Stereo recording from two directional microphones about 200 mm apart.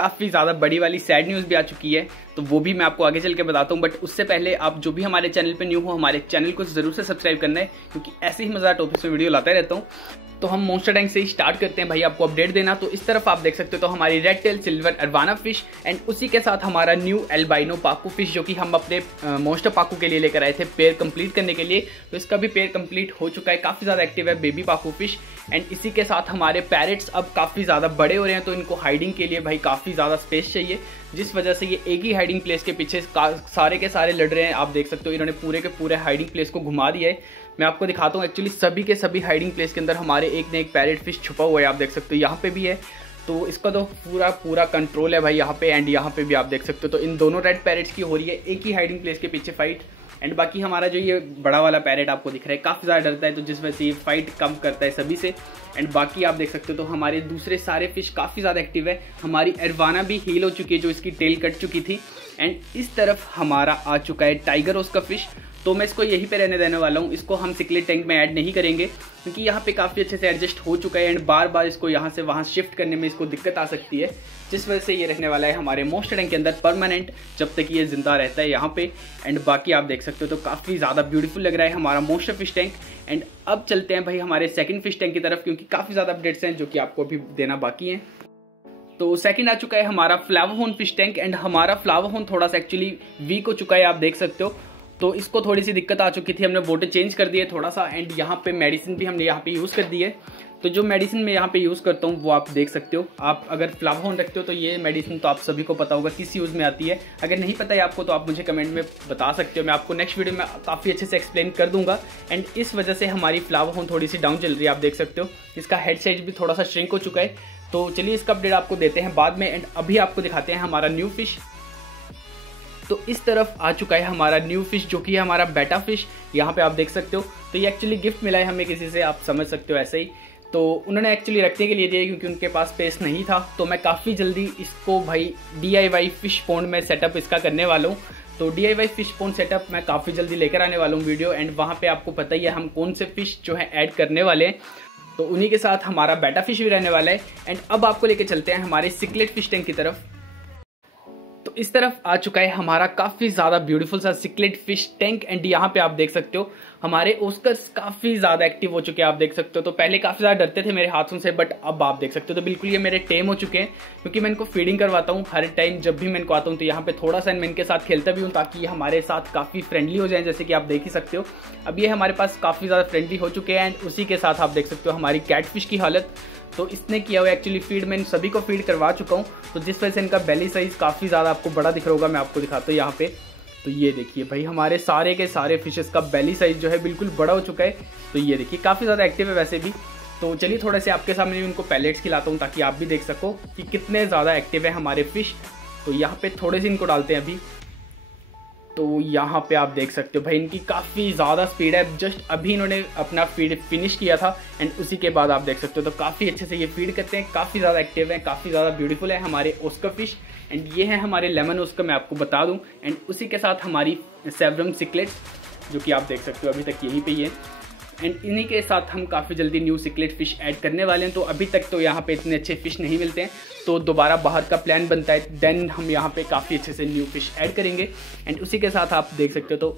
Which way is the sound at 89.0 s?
10° right (ahead or behind).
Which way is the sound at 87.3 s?
15° right (ahead or behind).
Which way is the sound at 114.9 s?
15° right (ahead or behind).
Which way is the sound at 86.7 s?
25° right (ahead or behind).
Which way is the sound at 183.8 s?
10° right (ahead or behind).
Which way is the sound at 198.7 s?
10° right (ahead or behind).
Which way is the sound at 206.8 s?
10° right (ahead or behind).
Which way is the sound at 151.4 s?
10° right (ahead or behind).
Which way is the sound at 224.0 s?
15° right (ahead or behind).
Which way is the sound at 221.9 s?
Centre (ahead or behind).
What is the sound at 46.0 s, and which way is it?
A man's voice, 10° right (ahead or behind).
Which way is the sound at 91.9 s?
10° right (ahead or behind).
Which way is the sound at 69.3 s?
10° right (ahead or behind).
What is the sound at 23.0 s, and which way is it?
Speech, 10° right (ahead or behind).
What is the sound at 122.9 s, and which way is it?
Speech, 10° right (ahead or behind).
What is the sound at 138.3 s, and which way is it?
Speech, 10° right (ahead or behind).